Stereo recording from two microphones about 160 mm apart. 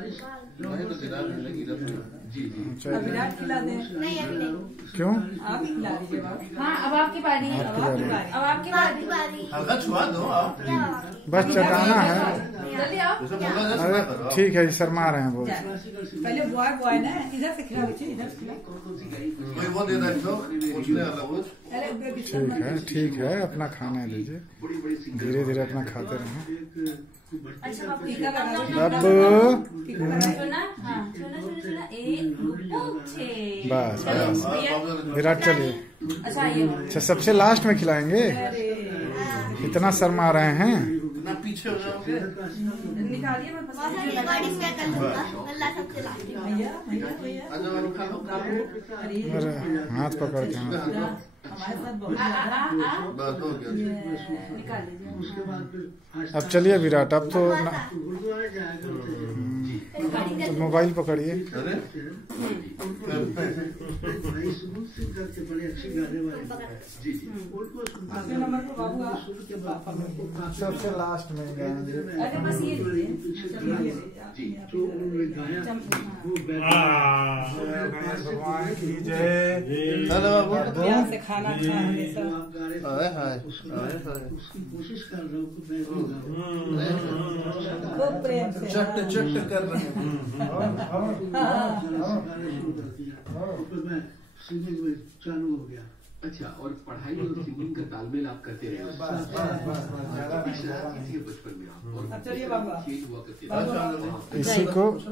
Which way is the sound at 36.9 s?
5° left (ahead or behind).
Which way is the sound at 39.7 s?
5° left (ahead or behind).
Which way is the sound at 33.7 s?
5° left (ahead or behind).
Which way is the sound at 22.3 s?
10° left (ahead or behind).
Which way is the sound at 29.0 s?
10° left (ahead or behind).